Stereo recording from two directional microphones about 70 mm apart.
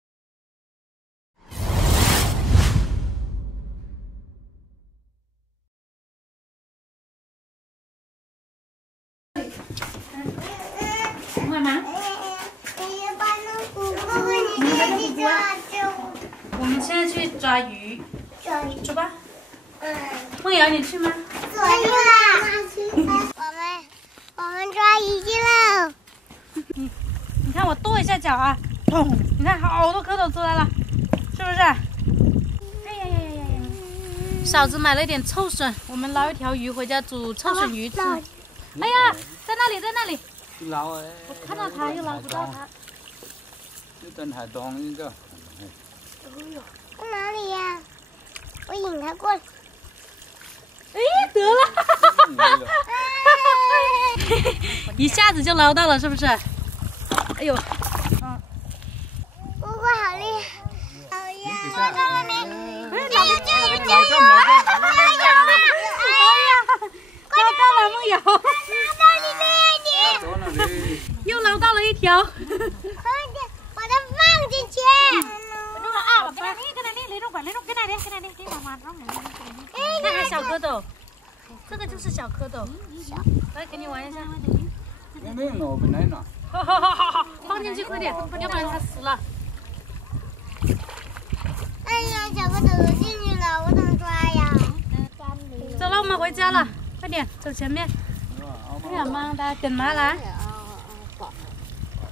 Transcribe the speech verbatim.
Mamá.我们现在去抓鱼，走吧。梦瑶，你去吗？我去了。我们我们抓鱼去了。你你看我跺一下脚啊，砰！你看好多蝌蚪出来了，是不是？哎呀呀呀呀呀！嫂子买了一点臭笋，我们捞一条鱼回家煮臭笋鱼吃。哎呀，在那里，在那里。捞哎！我看到它又捞不到它。一根海东一个。在哪里呀？我引它过来。哎，得了！一下子就捞到了，是不是？哎呦，嗯，姑姑好厉害！好呀！捞到了没？加油加油加油！加油啊！哎呀，捞到了梦瑶！捞到里面你！又捞到了一条。快点，把它放进去。啊，我给它捏，给它捏，来肉管，来肉，给它捏，给它捏，给它挖上来。看看小蝌蚪，这个就是小蝌蚪。来，给你玩一下。没有呢，我本来呢。好好好好好，放进去快点，要不然它死了。哎呀，小蝌蚪都进去了，我怎么抓呀？走了，我们回家了，快点走前面。哎呀妈的，等嘛啦？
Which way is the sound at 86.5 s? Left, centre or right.
Centre.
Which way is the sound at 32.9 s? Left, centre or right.
Centre.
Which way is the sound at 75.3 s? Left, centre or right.
Left.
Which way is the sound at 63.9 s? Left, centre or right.
Centre.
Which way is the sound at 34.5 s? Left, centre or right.
Centre.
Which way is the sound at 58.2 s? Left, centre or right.
Right.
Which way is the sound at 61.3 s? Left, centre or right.
Centre.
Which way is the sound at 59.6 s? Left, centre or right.
Centre.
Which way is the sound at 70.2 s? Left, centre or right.
Centre.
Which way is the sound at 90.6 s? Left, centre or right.
Centre.